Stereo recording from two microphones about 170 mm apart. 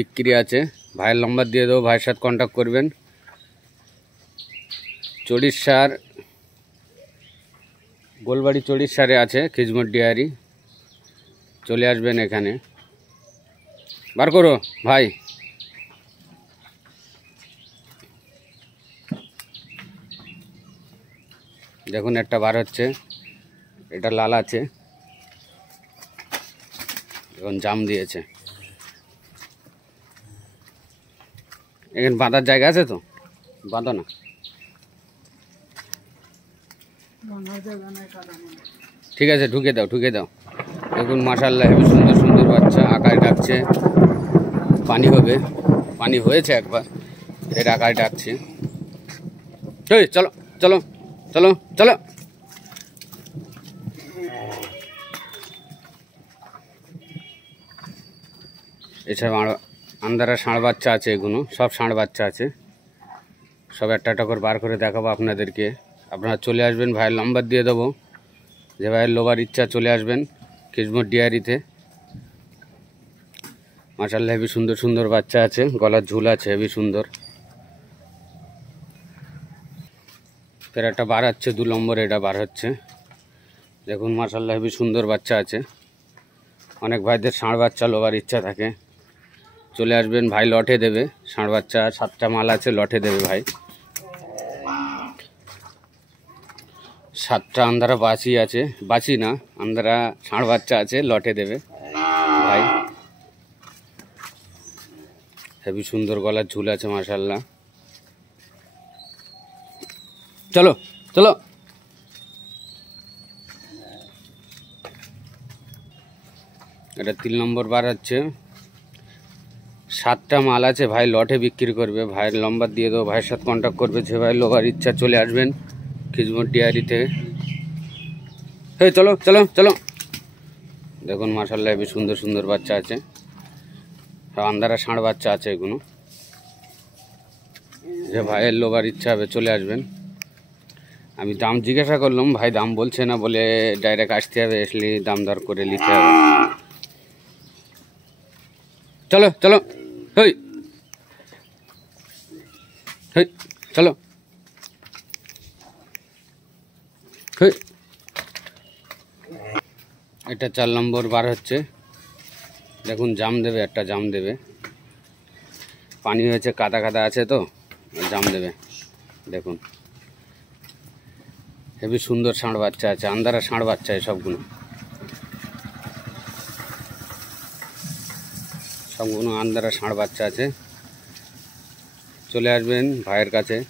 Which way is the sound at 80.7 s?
5° left (ahead or behind).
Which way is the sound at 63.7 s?
5° left (ahead or behind).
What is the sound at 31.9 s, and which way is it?
Speech, 10° left (ahead or behind).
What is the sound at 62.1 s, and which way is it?
Speech, 15° left (ahead or behind).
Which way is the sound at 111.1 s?
10° right (ahead or behind).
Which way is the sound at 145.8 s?
40° left (ahead or behind).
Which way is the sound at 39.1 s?
5° left (ahead or behind).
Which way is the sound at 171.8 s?
5° left (ahead or behind).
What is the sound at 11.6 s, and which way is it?
Speech, 5° left (ahead or behind).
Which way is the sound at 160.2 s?
Centre (ahead or behind).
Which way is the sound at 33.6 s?
20° left (ahead or behind).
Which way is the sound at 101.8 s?
30° right (ahead or behind).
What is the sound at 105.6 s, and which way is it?
Speech, centre (ahead or behind).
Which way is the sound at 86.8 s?
10° left (ahead or behind).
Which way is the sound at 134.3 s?
10° left (ahead or behind).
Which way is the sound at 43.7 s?
30° left (ahead or behind).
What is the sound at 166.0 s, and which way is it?
Speech, 10° left (ahead or behind).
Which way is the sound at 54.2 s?
60° left (ahead or behind).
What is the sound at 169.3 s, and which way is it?
Speech, centre (ahead or behind).